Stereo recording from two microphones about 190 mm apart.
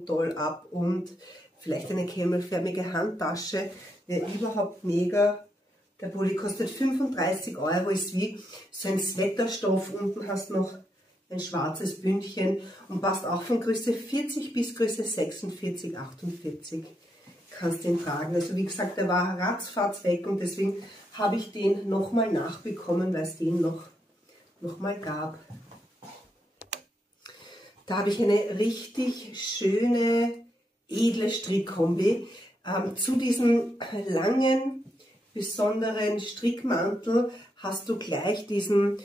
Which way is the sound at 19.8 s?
20° left (ahead or behind).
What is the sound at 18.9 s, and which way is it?
Speech, 20° left (ahead or behind).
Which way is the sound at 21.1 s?
20° left (ahead or behind).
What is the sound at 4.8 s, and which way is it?
Speech, 15° left (ahead or behind).